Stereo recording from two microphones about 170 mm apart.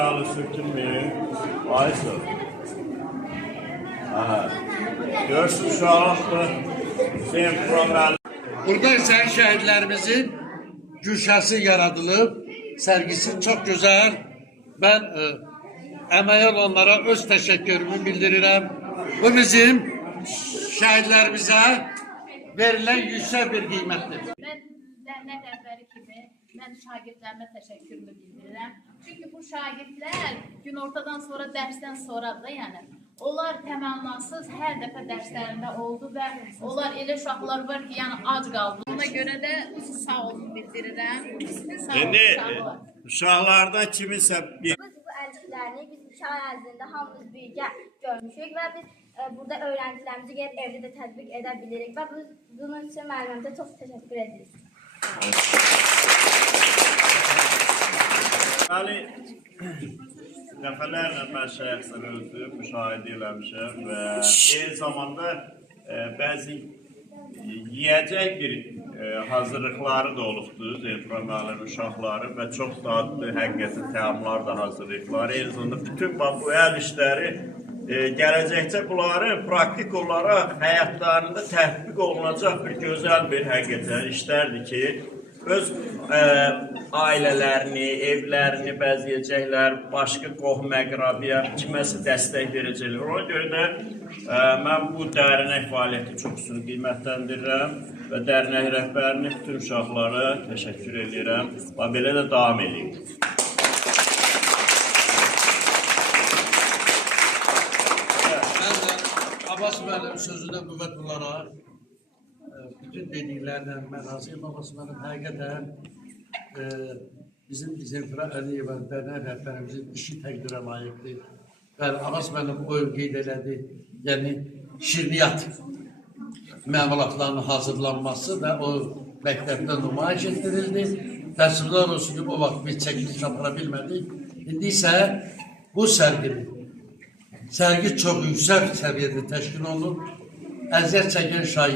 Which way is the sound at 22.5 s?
15° left (ahead or behind).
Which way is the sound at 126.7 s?
20° left (ahead or behind).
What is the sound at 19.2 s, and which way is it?
A man's voice, 85° left.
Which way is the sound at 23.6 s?
15° left (ahead or behind).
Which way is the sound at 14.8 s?
70° left (ahead or behind).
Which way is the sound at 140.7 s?
15° left (ahead or behind).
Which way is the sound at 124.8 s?
15° left (ahead or behind).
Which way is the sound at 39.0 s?
65° left (ahead or behind).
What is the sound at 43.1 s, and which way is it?
A man's voice, 75° left (ahead or behind).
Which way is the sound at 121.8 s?
20° left (ahead or behind).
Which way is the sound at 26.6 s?
Centre (ahead or behind).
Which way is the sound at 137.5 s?
15° left (ahead or behind).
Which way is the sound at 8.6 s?
90° left.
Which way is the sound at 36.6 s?
Centre (ahead or behind).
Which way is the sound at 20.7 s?
55° left (ahead or behind).